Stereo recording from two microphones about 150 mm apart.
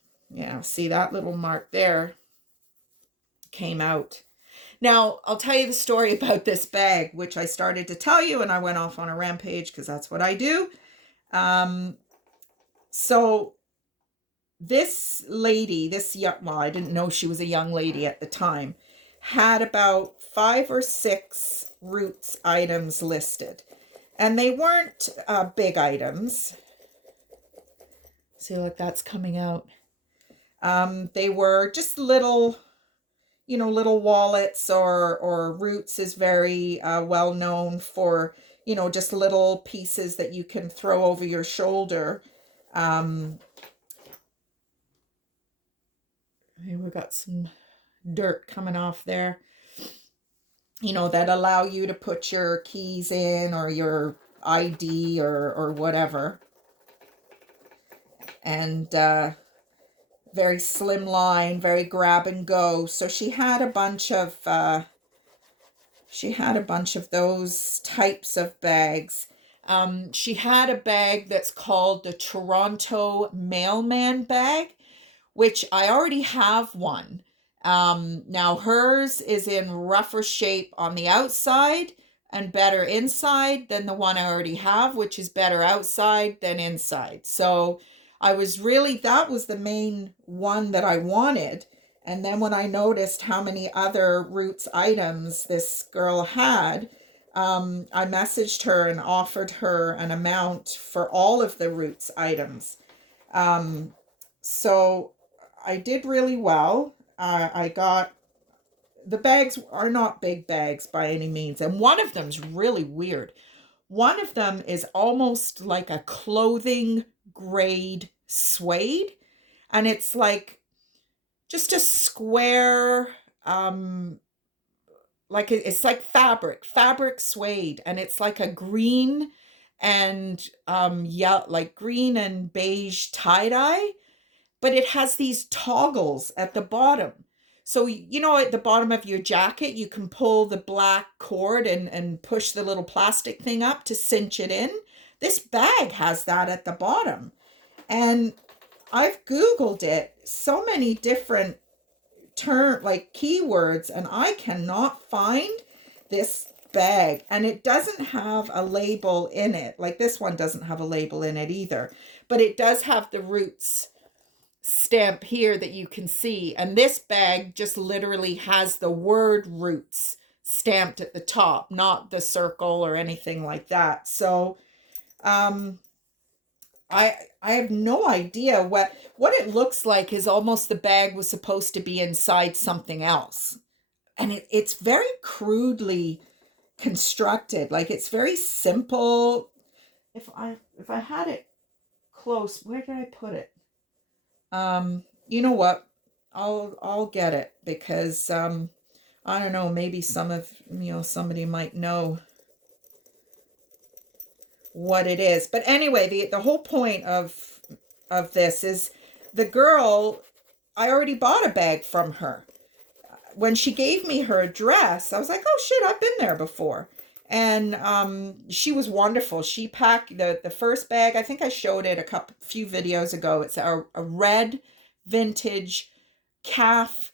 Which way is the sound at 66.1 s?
40° right (ahead or behind).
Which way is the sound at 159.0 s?
45° right (ahead or behind).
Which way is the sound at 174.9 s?
45° right (ahead or behind).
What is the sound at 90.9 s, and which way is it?
Speech, 40° right (ahead or behind).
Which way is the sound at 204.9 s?
45° right (ahead or behind).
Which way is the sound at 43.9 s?
40° right (ahead or behind).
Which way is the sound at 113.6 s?
45° right (ahead or behind).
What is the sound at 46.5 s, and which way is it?
Speech, 50° right (ahead or behind).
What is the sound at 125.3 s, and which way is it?
Speech, 50° right (ahead or behind).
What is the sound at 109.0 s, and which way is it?
Speech, 40° right (ahead or behind).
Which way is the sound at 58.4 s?
40° right (ahead or behind).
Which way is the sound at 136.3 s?
45° right (ahead or behind).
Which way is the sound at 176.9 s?
45° right (ahead or behind).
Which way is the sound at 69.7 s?
55° right (ahead or behind).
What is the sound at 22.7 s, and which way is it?
Speech, 45° right (ahead or behind).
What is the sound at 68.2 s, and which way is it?
Speech, 40° right (ahead or behind).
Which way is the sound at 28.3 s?
50° right (ahead or behind).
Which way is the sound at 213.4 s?
45° right (ahead or behind).